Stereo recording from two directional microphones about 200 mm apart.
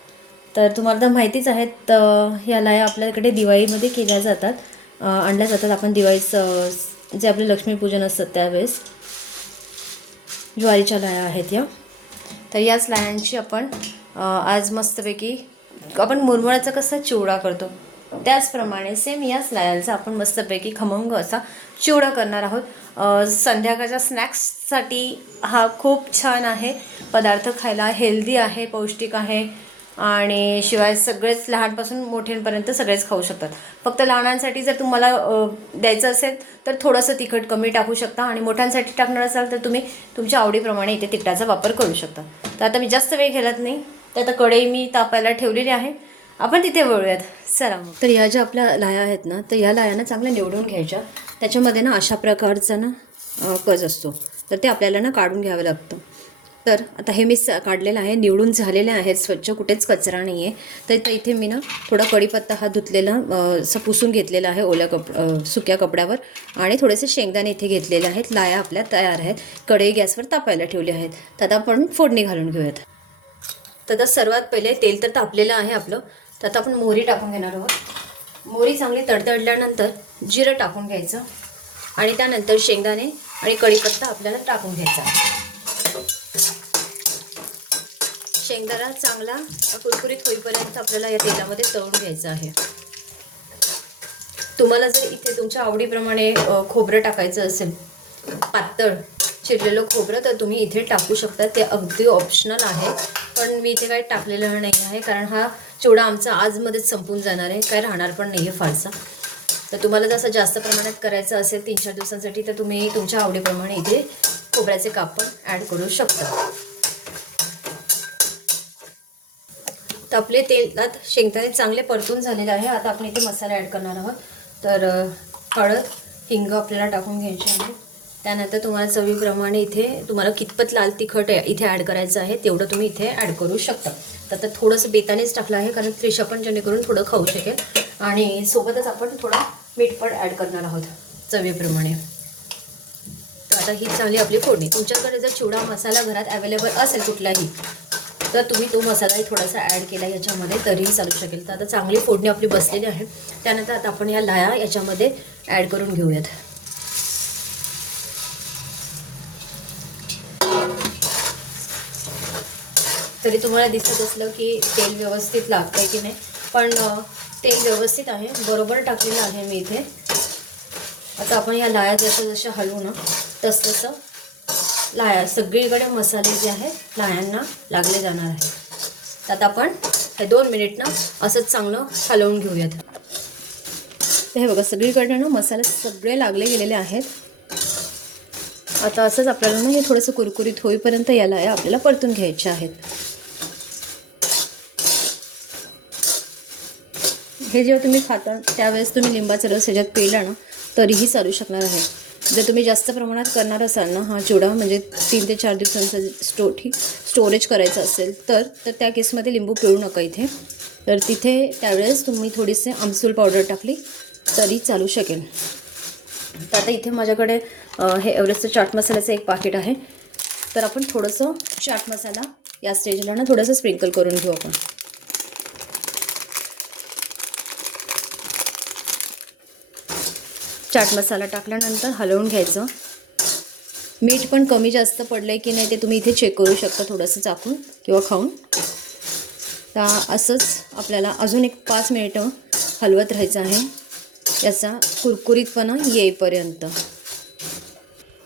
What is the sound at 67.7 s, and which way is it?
A woman's voice, 45° right (ahead or behind).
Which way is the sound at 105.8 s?
55° right (ahead or behind).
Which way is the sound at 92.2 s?
50° right (ahead or behind).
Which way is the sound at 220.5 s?
10° right (ahead or behind).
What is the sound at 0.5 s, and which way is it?
A woman's voice, 30° left (ahead or behind).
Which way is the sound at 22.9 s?
10° left (ahead or behind).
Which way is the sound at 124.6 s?
50° right (ahead or behind).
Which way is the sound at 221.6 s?
30° right (ahead or behind).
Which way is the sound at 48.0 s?
45° right (ahead or behind).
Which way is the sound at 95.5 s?
50° right (ahead or behind).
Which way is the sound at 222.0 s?
60° right (ahead or behind).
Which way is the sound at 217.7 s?
5° left (ahead or behind).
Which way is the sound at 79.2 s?
55° right (ahead or behind).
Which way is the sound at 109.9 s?
55° right (ahead or behind).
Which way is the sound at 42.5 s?
5° left (ahead or behind).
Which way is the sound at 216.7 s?
20° left (ahead or behind).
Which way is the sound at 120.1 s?
50° right (ahead or behind).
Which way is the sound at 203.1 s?
40° right (ahead or behind).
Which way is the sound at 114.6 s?
55° right (ahead or behind).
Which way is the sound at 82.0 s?
55° right (ahead or behind).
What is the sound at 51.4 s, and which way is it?
A woman's voice, 45° right (ahead or behind).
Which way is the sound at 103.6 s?
55° right (ahead or behind).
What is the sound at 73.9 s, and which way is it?
A woman's voice, 55° right (ahead or behind).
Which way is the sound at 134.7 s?
50° right (ahead or behind).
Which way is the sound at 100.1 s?
55° right (ahead or behind).